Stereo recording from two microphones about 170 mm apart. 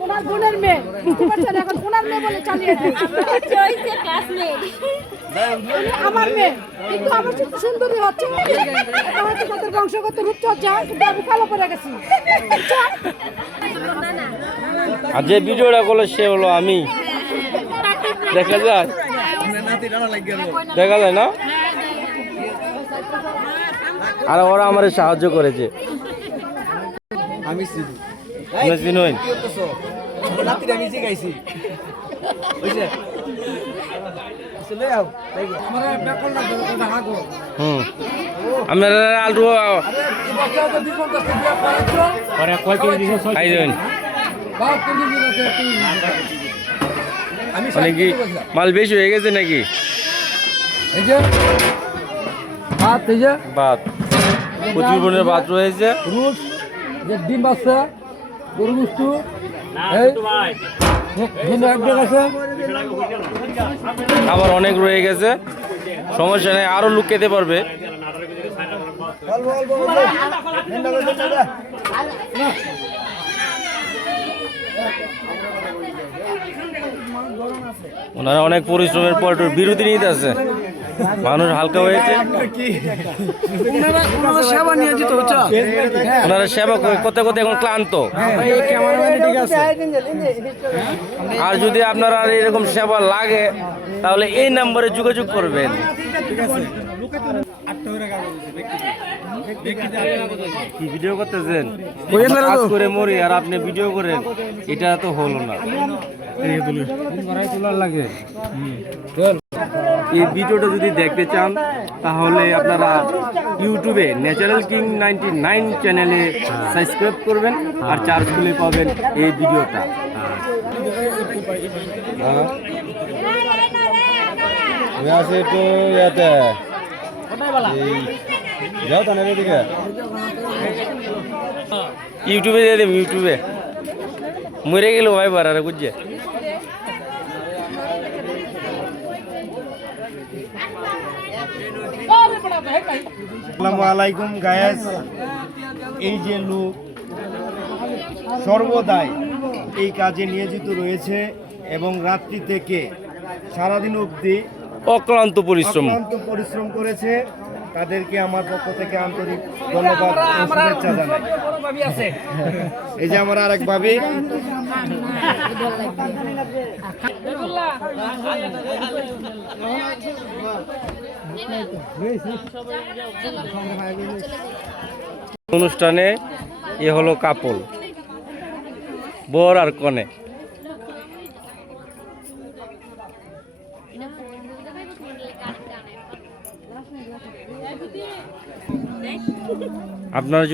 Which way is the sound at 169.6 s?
40° left (ahead or behind).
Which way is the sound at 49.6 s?
50° right (ahead or behind).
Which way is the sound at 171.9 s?
45° left (ahead or behind).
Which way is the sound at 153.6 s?
50° right (ahead or behind).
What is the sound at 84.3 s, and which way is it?
Speech, 35° right (ahead or behind).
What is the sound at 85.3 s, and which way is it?
A man's voice, 55° right (ahead or behind).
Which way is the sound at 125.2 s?
90° right.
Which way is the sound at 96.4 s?
90° right.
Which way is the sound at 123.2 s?
50° left (ahead or behind).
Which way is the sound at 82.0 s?
70° right (ahead or behind).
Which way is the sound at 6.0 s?
15° right (ahead or behind).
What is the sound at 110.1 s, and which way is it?
A man's voice, 15° right (ahead or behind).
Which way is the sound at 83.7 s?
55° right (ahead or behind).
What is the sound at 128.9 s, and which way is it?
Speech, 90° right.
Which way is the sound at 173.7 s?
50° left (ahead or behind).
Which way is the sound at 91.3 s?
15° right (ahead or behind).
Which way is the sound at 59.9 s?
20° left (ahead or behind).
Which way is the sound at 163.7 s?
40° right (ahead or behind).